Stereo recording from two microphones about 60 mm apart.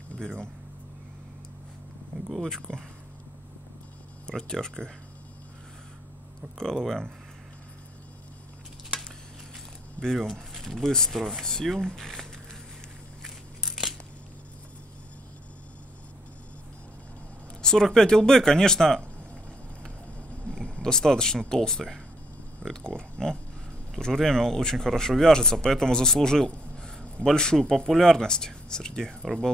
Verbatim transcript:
Берем иголочку, протяжкой покалываем. Берем быстро съем. сорок пять эл би, конечно, достаточно толстый редкор, но в то же время он очень хорошо вяжется, поэтому заслужил большую популярность среди рыболовов.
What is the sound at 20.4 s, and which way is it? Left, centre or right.
Speech, centre.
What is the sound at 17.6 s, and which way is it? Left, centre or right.
Speech, centre.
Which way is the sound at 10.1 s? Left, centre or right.
Centre.